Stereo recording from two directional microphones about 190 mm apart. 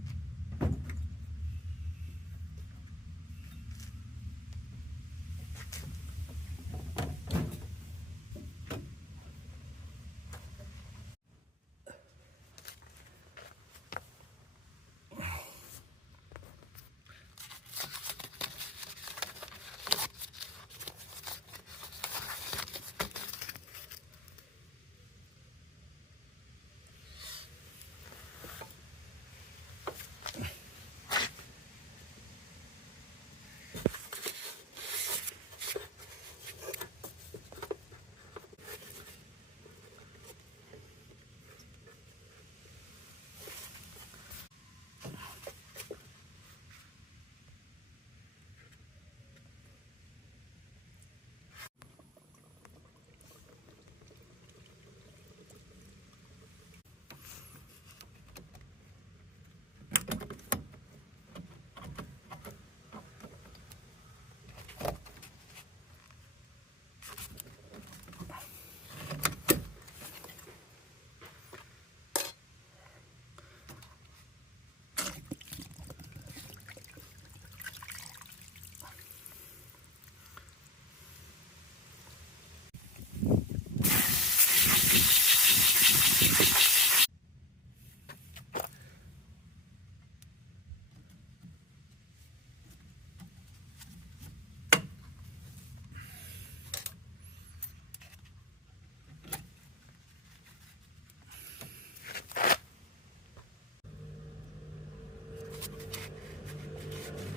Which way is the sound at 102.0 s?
50° left (ahead or behind).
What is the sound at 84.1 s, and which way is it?
Hiss, centre (ahead or behind).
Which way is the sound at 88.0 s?
45° left (ahead or behind).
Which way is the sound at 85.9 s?
Centre (ahead or behind).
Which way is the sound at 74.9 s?
5° right (ahead or behind).